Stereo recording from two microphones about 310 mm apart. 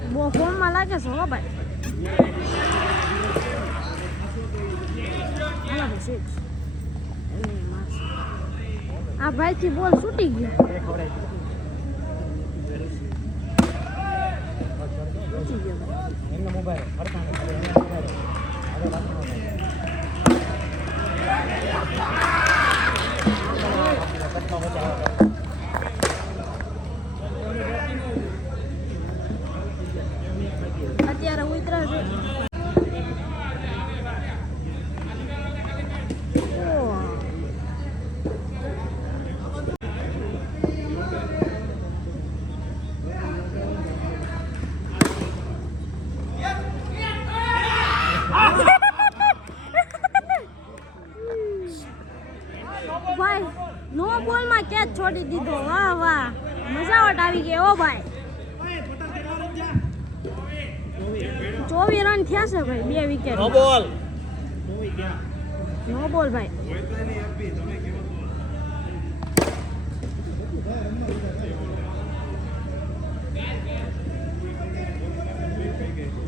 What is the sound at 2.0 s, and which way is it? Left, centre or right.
Speech, centre.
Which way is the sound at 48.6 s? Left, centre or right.
Centre.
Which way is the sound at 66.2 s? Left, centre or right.
Centre.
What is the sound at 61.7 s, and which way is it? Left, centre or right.
Speech, centre.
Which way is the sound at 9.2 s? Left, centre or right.
Centre.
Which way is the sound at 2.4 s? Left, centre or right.
Left.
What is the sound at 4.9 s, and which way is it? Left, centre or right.
Speech, centre.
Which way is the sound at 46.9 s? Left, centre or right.
Centre.